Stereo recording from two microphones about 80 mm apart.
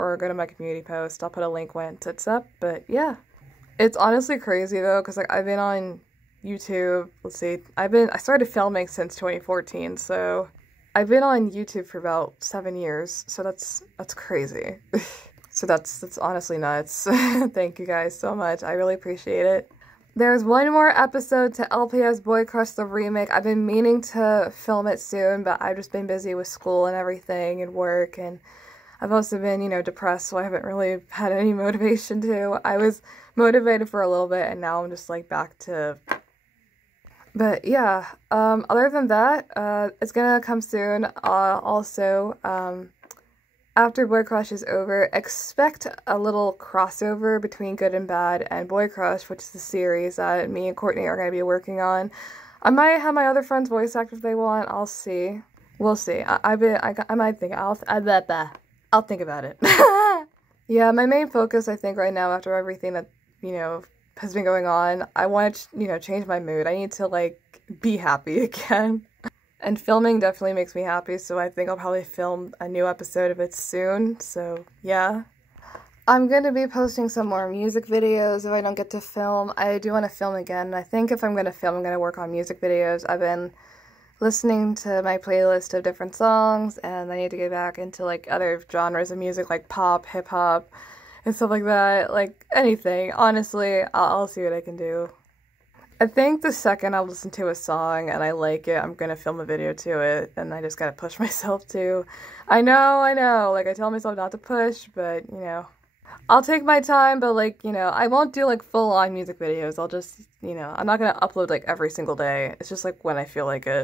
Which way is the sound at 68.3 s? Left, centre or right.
Centre.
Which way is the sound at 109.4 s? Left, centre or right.
Left.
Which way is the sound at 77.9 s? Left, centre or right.
Left.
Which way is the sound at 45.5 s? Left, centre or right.
Centre.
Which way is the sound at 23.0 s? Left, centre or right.
Centre.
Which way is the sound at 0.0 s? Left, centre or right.
Centre.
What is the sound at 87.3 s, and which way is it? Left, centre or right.
Speech, left.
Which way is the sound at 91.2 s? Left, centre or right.
Centre.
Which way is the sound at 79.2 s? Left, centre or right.
Left.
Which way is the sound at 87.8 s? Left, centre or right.
Centre.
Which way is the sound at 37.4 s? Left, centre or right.
Centre.